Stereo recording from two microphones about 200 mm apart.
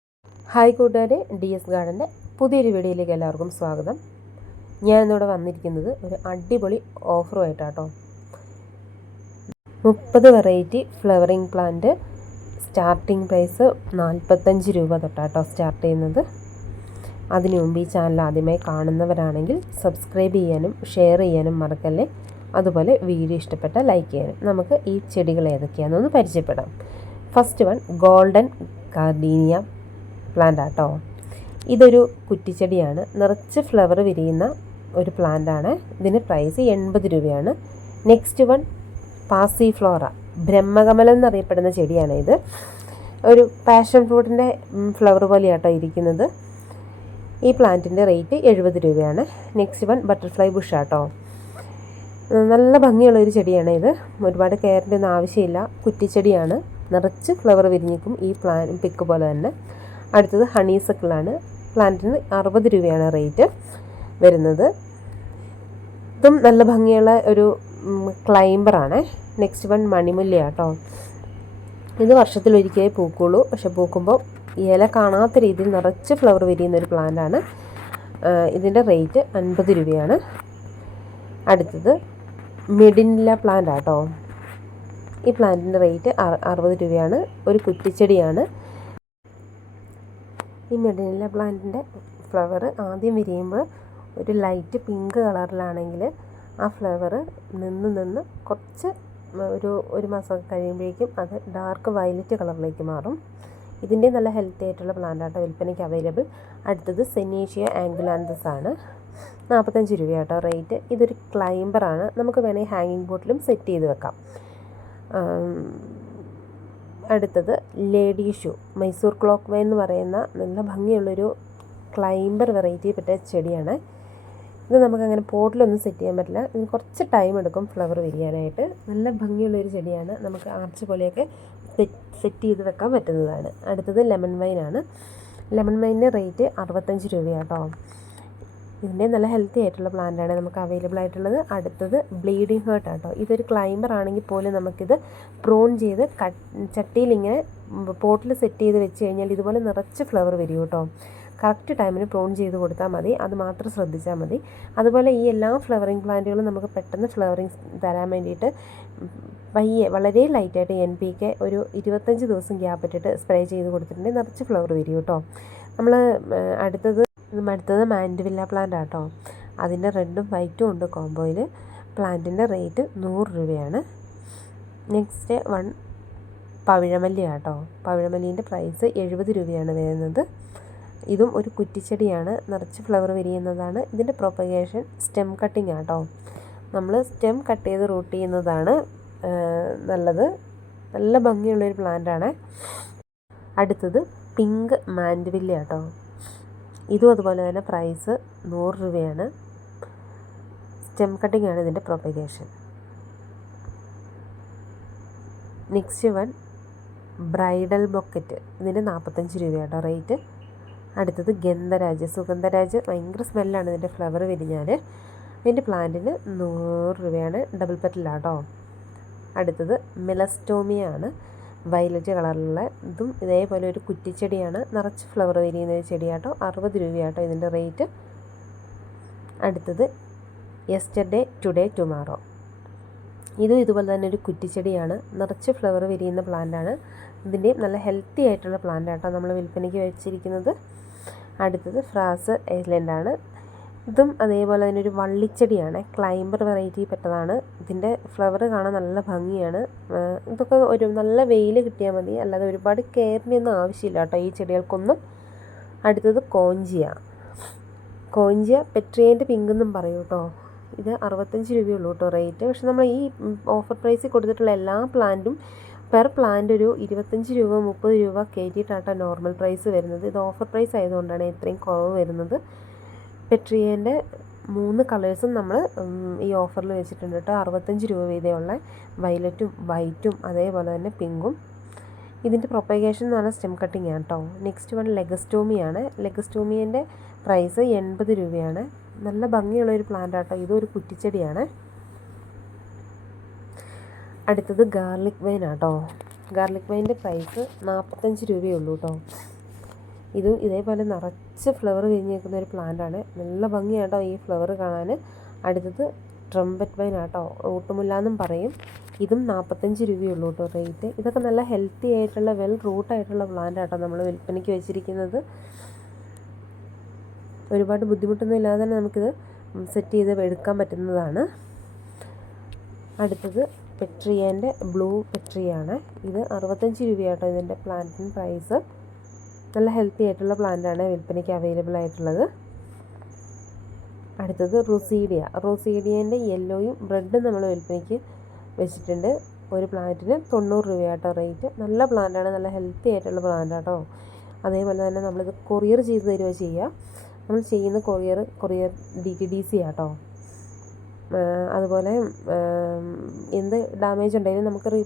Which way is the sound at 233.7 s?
5° left (ahead or behind).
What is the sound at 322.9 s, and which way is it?
Speech, 20° left (ahead or behind).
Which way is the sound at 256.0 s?
15° left (ahead or behind).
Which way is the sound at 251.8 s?
15° left (ahead or behind).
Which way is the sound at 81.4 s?
15° left (ahead or behind).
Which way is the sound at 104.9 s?
5° left (ahead or behind).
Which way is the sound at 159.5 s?
15° left (ahead or behind).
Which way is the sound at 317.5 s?
10° left (ahead or behind).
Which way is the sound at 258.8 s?
20° right (ahead or behind).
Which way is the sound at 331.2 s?
15° left (ahead or behind).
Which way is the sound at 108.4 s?
15° left (ahead or behind).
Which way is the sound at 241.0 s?
15° left (ahead or behind).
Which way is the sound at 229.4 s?
5° left (ahead or behind).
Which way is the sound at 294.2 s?
15° left (ahead or behind).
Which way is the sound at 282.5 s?
5° left (ahead or behind).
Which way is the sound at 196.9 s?
10° left (ahead or behind).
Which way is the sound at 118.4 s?
10° left (ahead or behind).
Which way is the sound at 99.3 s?
10° left (ahead or behind).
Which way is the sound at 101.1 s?
5° left (ahead or behind).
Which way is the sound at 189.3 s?
10° left (ahead or behind).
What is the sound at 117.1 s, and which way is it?
A woman's voice, centre (ahead or behind).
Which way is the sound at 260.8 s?
15° left (ahead or behind).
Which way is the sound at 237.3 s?
10° left (ahead or behind).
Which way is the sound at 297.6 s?
25° left (ahead or behind).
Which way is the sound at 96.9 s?
5° left (ahead or behind).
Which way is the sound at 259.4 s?
15° left (ahead or behind).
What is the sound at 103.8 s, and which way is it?
A woman's voice, 15° left (ahead or behind).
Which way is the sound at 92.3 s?
Centre (ahead or behind).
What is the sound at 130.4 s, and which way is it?
A woman's voice, 40° left (ahead or behind).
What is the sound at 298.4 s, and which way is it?
A woman's voice, 15° left (ahead or behind).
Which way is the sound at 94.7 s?
10° left (ahead or behind).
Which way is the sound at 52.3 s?
10° left (ahead or behind).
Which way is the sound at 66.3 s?
10° left (ahead or behind).